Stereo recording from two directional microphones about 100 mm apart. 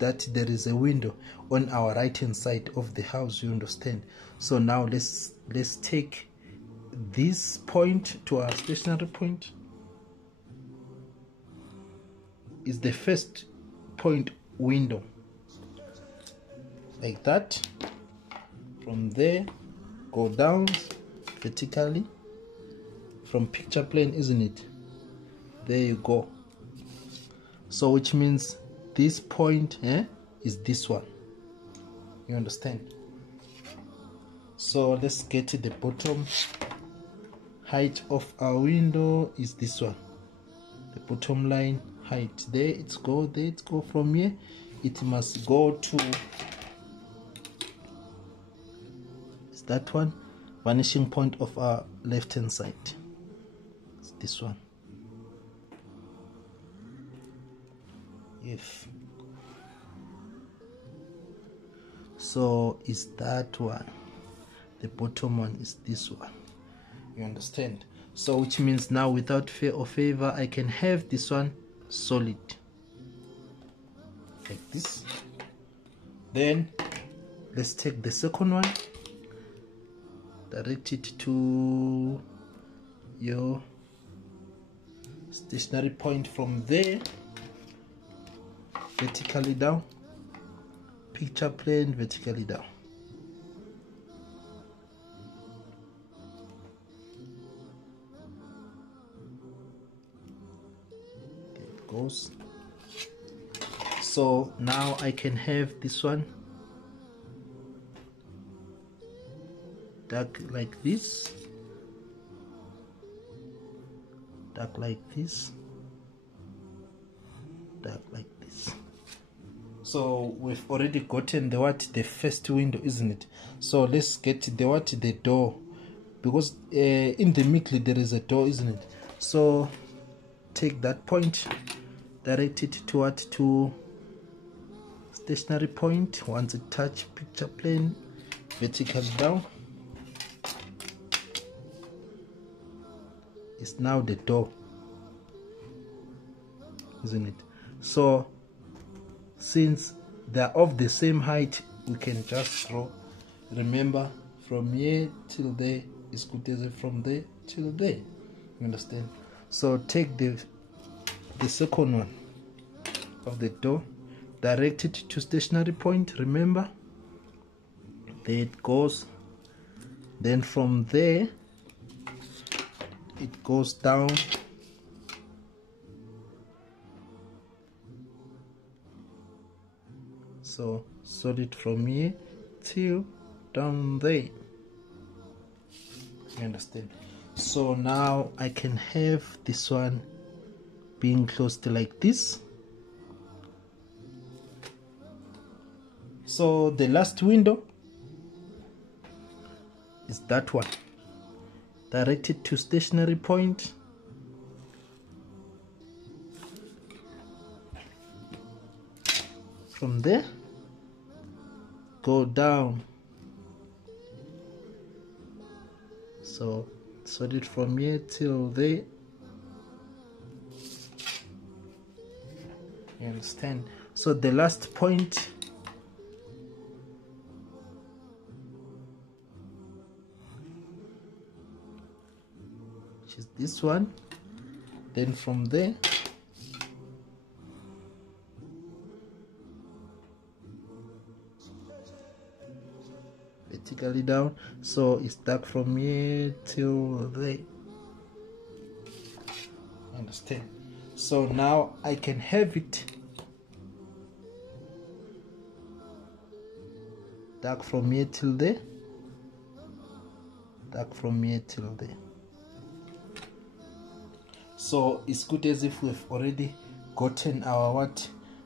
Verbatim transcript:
that there is a window on our right hand side of the house, you understand. So now let's let's take this point to our stationary point. Is the first point window, like that. From there go down vertically from picture plane, isn't it? There you go. So which means this point eh, is this one, you understand. So let's get to the bottom height of our window is this one, the bottom line height. There it's go there it's go from here it must go to, is that one, vanishing point of our left hand side, it's this one. If so is that one, the bottom one is this one, you understand. So which means now without fear or favor I can have this one solid like this. Then let's take the second one, direct it to your stationary point. From there vertically down, picture plane vertically down. There it goes. So now I can have this one dark like this, dark like this, dark like this. So we've already gotten the what, the first window, isn't it? So let's get the what, the door, because uh, in the middle there is a door, isn't it? So take that point, direct it to what, to stationary point. Once it touch picture plane, vertical down, it's now the door, isn't it? So since they are of the same height, we can just draw, remember, from here till there is good as from there till there, you understand. So take the the second one of the door, direct it to stationary point, remember, there it goes. Then from there it goes down so solid from here till down there, you understand. So now I can have this one being closed like this. So the last window is that one, directed to stationary point, from there go down, so solid from here till there, you understand. So the last point which is this one, then from there vertically down, so it's dark from here till there, understand. So now I can have it dark from here till there, dark from here till there. So it's good as if we've already gotten our what,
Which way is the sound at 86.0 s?
90° left.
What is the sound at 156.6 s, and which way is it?
Speech, 75° left (ahead or behind).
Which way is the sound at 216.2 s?
35° left (ahead or behind).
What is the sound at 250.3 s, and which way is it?
Speech, 90° left.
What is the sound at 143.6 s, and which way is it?
Speech, 35° left (ahead or behind).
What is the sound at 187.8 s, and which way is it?
Speech, 45° left (ahead or behind).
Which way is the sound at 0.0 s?
35° left (ahead or behind).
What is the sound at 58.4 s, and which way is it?
Speech, 90° left.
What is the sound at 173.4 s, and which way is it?
Speech, 40° left (ahead or behind).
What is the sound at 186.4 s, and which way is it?
Speech, 20° left (ahead or behind).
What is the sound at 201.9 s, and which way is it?
Speech, 25° left (ahead or behind).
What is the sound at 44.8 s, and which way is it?
Speech, 55° left (ahead or behind).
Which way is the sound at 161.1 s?
90° left.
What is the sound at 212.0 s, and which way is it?
Speech, 40° left (ahead or behind).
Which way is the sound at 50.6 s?
50° left (ahead or behind).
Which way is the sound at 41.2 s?
90° left.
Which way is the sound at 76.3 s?
90° left.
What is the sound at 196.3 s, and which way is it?
Speech, 50° left (ahead or behind).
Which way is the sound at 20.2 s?
45° left (ahead or behind).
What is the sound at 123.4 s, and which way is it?
Speech, 50° left (ahead or behind).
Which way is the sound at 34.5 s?
90° left.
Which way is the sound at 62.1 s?
30° left (ahead or behind).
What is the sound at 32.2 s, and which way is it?
Speech, 45° left (ahead or behind).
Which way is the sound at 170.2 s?
30° left (ahead or behind).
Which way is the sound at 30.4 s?
65° left (ahead or behind).